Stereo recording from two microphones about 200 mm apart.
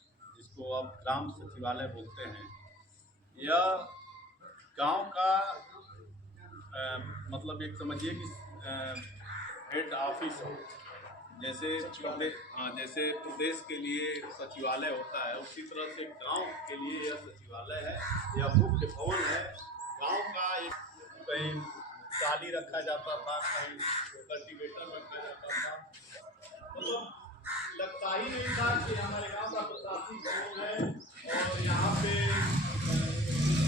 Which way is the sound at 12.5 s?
45° left (ahead or behind).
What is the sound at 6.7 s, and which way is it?
Speech, 5° left (ahead or behind).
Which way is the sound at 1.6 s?
5° left (ahead or behind).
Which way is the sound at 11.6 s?
25° left (ahead or behind).